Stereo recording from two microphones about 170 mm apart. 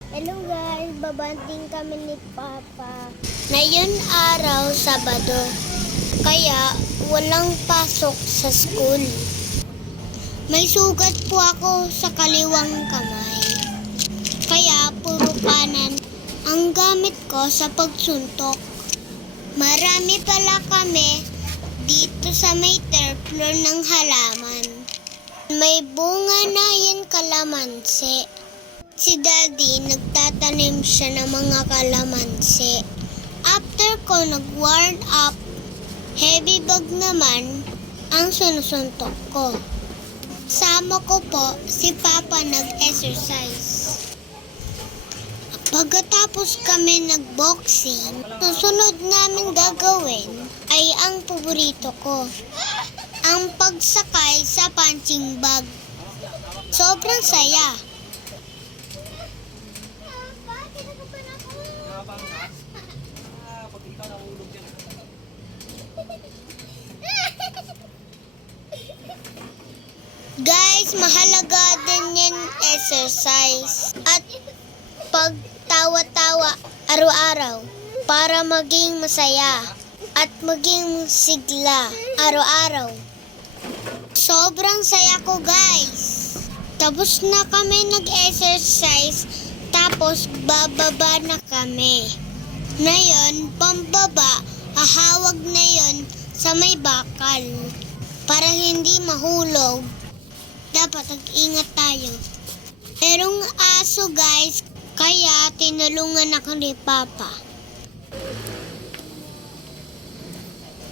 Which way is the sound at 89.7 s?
35° left (ahead or behind).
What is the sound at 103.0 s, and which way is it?
A child's voice, 35° left (ahead or behind).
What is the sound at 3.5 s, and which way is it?
A child's voice, 25° left (ahead or behind).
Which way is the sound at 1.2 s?
15° left (ahead or behind).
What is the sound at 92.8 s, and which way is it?
A child's voice, 35° left (ahead or behind).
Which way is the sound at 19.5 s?
40° left (ahead or behind).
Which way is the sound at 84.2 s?
35° left (ahead or behind).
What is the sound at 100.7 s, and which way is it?
A child's voice, 35° left (ahead or behind).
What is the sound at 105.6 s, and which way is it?
Child singing, 25° left (ahead or behind).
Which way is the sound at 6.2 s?
25° left (ahead or behind).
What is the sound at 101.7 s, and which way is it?
Child singing, 45° left (ahead or behind).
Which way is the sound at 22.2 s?
35° left (ahead or behind).